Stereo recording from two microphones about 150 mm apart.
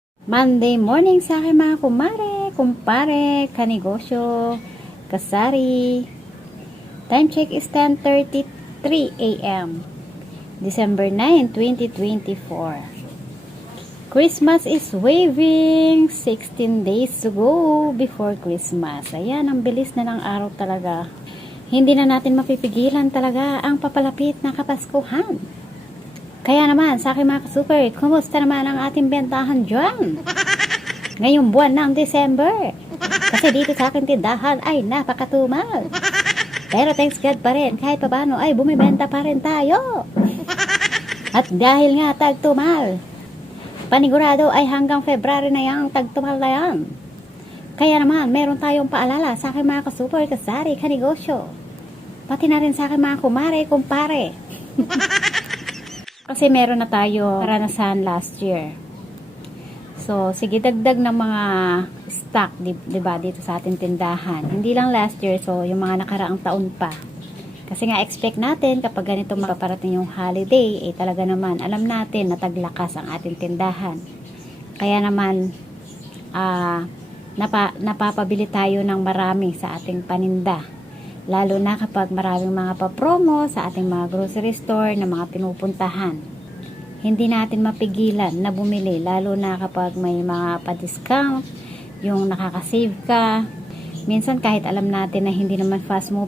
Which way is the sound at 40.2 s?
10° left (ahead or behind).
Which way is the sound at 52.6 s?
10° left (ahead or behind).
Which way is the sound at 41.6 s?
30° right (ahead or behind).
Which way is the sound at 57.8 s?
10° left (ahead or behind).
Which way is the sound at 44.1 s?
10° left (ahead or behind).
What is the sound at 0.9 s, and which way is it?
A woman's voice, 5° left (ahead or behind).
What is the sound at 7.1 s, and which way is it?
A woman's voice, 35° right (ahead or behind).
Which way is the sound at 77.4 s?
Centre (ahead or behind).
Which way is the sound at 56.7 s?
5° left (ahead or behind).